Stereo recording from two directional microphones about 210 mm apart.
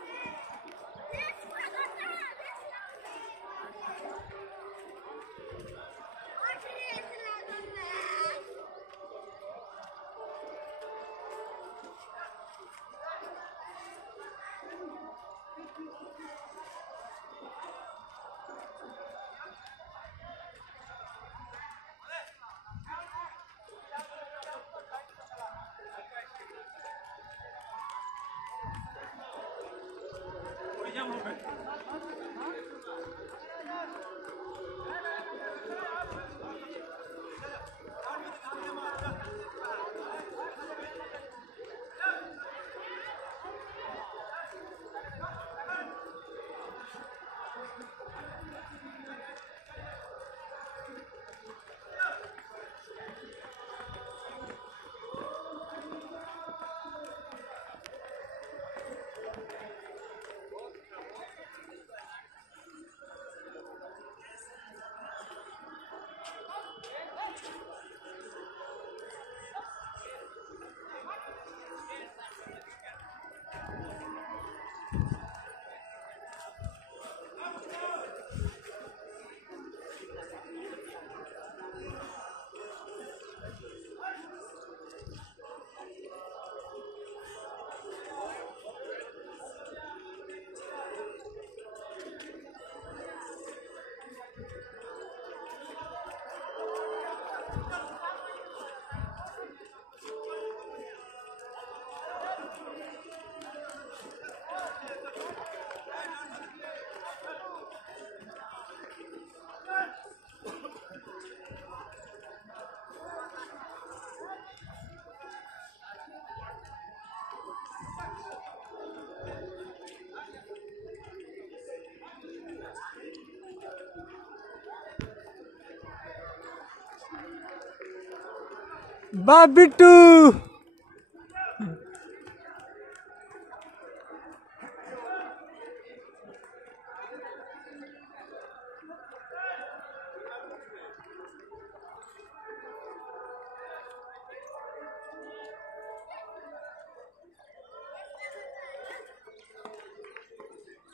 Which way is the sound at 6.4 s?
40° left (ahead or behind).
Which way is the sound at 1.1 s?
50° left (ahead or behind).